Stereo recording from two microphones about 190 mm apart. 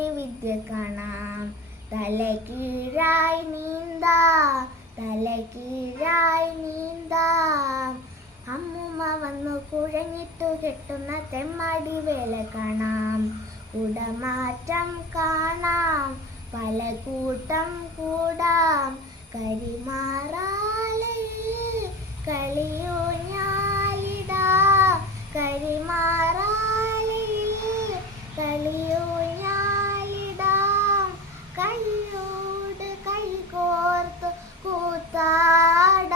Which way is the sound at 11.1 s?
15° right (ahead or behind).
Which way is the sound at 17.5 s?
15° right (ahead or behind).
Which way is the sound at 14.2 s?
15° right (ahead or behind).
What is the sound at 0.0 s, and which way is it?
Child singing, 15° right (ahead or behind).